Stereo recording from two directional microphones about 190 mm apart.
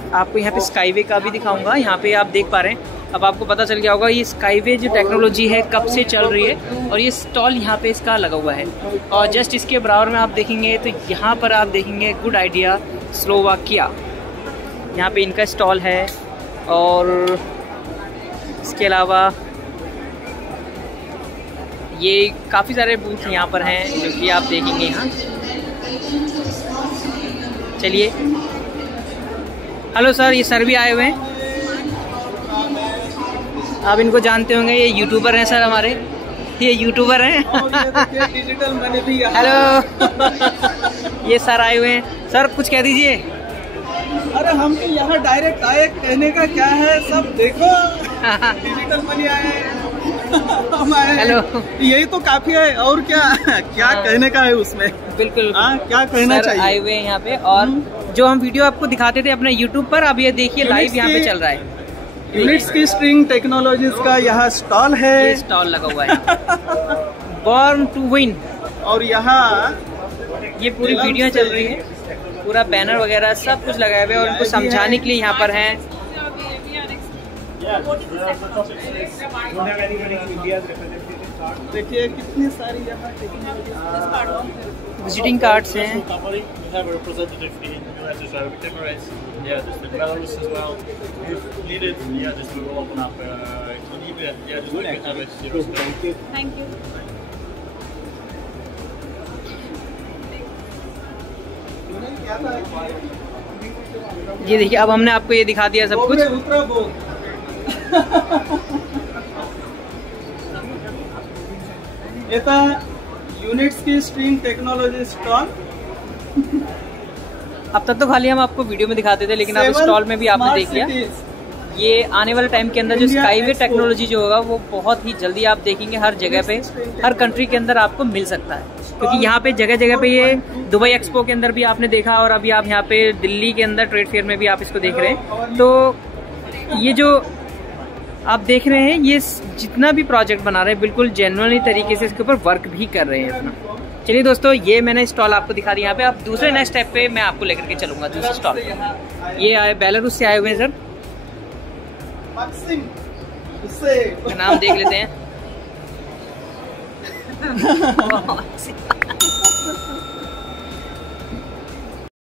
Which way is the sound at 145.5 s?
10° right (ahead or behind).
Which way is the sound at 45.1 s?
40° right (ahead or behind).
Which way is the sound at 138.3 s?
10° left (ahead or behind).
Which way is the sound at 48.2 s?
Centre (ahead or behind).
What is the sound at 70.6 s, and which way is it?
A man's voice, 5° left (ahead or behind).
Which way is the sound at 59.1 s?
10° left (ahead or behind).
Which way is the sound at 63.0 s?
5° left (ahead or behind).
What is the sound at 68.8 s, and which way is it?
A man's voice, 15° right (ahead or behind).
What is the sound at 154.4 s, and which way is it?
Speech, 5° left (ahead or behind).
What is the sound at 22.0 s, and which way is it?
Speech, centre (ahead or behind).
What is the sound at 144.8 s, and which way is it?
Speech, 20° right (ahead or behind).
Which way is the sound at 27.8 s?
Centre (ahead or behind).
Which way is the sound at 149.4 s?
25° right (ahead or behind).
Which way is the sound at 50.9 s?
15° right (ahead or behind).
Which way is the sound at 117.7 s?
20° right (ahead or behind).